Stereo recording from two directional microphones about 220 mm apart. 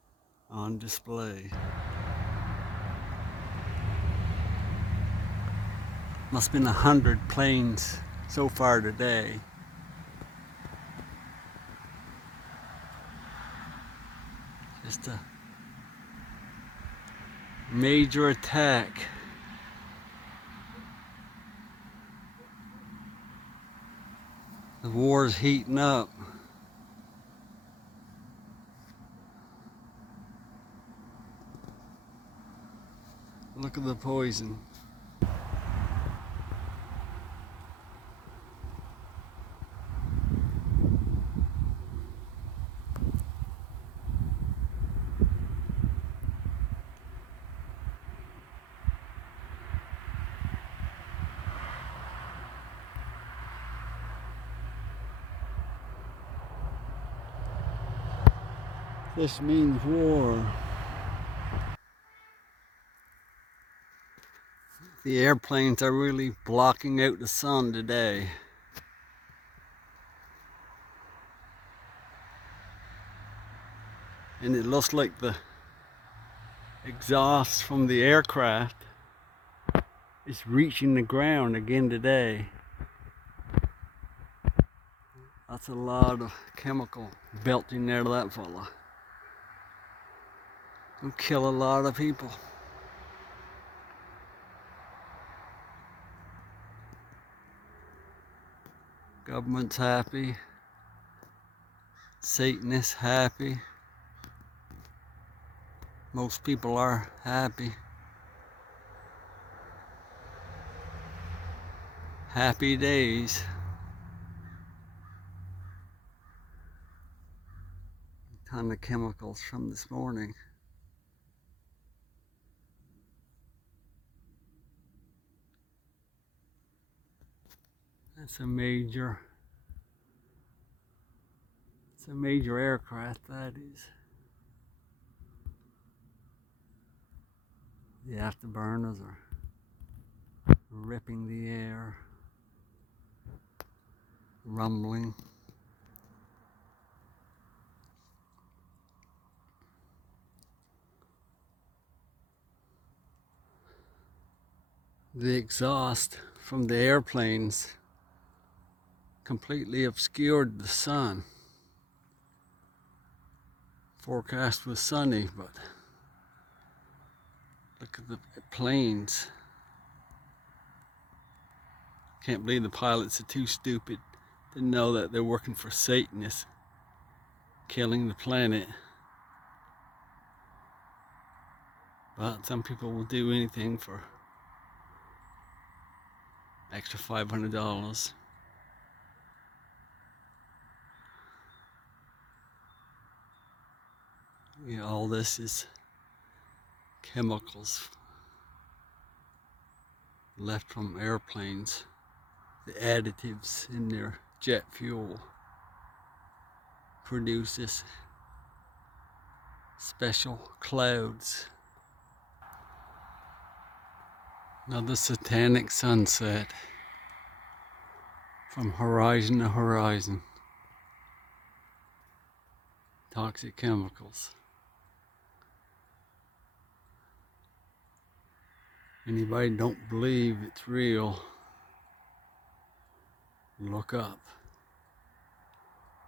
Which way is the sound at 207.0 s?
10° right (ahead or behind).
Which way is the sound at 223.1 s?
5° right (ahead or behind).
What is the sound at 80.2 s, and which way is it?
Speech, 5° right (ahead or behind).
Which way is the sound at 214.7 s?
Centre (ahead or behind).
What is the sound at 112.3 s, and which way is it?
Speech, 5° right (ahead or behind).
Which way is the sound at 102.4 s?
5° right (ahead or behind).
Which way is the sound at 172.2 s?
5° right (ahead or behind).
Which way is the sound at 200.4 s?
5° right (ahead or behind).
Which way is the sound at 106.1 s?
10° right (ahead or behind).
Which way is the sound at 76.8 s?
10° right (ahead or behind).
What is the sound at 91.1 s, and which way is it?
Speech, 5° right (ahead or behind).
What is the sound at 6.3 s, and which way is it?
Speech, 10° right (ahead or behind).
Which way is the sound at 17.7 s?
5° right (ahead or behind).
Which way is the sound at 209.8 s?
10° right (ahead or behind).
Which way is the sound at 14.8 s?
5° right (ahead or behind).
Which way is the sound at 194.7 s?
Centre (ahead or behind).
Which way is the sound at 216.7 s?
55° right (ahead or behind).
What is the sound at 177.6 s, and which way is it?
Speech, 5° right (ahead or behind).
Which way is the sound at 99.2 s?
Centre (ahead or behind).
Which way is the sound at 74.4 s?
10° right (ahead or behind).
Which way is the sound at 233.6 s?
5° right (ahead or behind).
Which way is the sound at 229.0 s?
Centre (ahead or behind).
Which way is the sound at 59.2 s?
25° right (ahead or behind).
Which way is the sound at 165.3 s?
10° right (ahead or behind).